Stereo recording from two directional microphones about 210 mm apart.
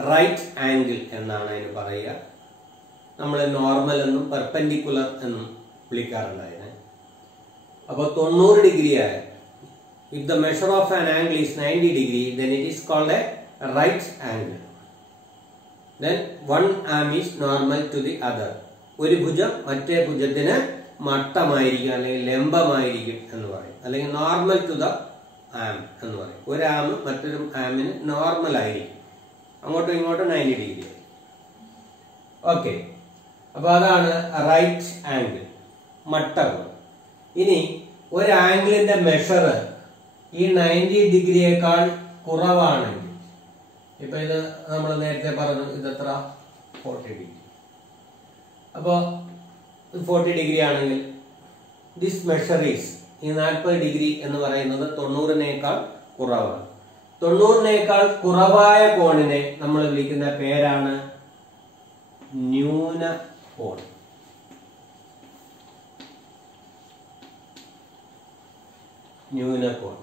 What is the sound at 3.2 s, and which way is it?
A man's voice, 15° right (ahead or behind).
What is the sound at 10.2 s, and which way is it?
A man's voice, 15° right (ahead or behind).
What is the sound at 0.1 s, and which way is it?
A man's voice, 15° right (ahead or behind).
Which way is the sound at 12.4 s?
15° right (ahead or behind).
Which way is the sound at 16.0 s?
15° right (ahead or behind).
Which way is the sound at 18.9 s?
15° right (ahead or behind).